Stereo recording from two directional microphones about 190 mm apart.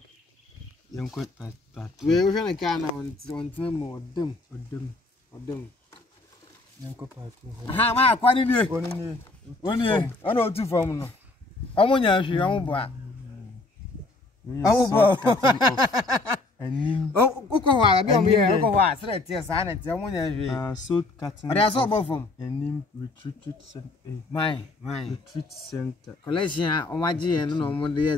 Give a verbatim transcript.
ยังกดปัดปัดเวลช่วงในการเอาวันวันเพิ่มโหมดดึมอดดึมอดดึมยังกดปัดห้ามากกว่านี้ดิวันนี้วันนี้อันนั้นทุกฟอร์มเนาะเอาไม่ยังสิเอาไม่บ่เอาไม่บ่อันนี้โอ้กูก็ว่าแล้วไม่เอากูก็ว่าสุดท้ายเจ้าสารเนี่ยเจ้าไม่ยังสิอ่าสุดกัดอะไรอ่ะสุดบ่ฟอร์มอันนี้ retreat center ไม่ไม่ retreat center คนละสิ่งอ่ะออกมาจีนนั่นน้องมันเรียน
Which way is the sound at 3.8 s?
20° left (ahead or behind).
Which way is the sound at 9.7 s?
25° left (ahead or behind).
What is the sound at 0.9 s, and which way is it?
Speech, centre (ahead or behind).